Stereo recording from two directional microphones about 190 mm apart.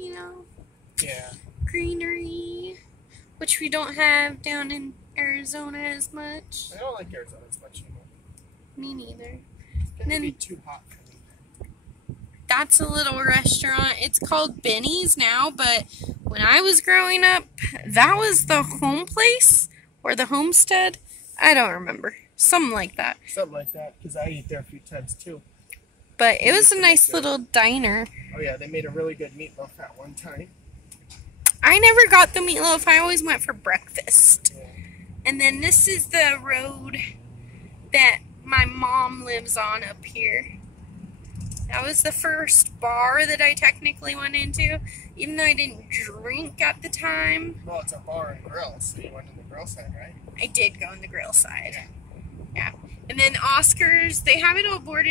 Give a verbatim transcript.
you know? Yeah. Greenery, which we don't have down in Arizona as much. I don't like Arizona as much anymore. Me neither. It's gonna then, be too hot for me. That's a little restaurant. It's called Benny's now, but when I was growing up, that was the home place or the homestead. I don't remember. Something like that. Something like that, because I ate there a few times too. But it was a nice little diner. Oh yeah, they made a really good meatloaf at one time. I never got the meatloaf. I always went for breakfast. Yeah. And then this is the road that my mom lives on up here. That was the first bar that I technically went into, even though I didn't drink at the time. Well, it's a bar and grill, so you went in the grill side, right? I did go in the grill side. Yeah. Yeah. And then Oscars, they have it all boarded.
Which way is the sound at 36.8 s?
10° right (ahead or behind).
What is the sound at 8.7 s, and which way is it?
Speech, 15° right (ahead or behind).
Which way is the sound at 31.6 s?
15° right (ahead or behind).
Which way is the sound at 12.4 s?
20° right (ahead or behind).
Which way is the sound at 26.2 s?
15° right (ahead or behind).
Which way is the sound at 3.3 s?
5° right (ahead or behind).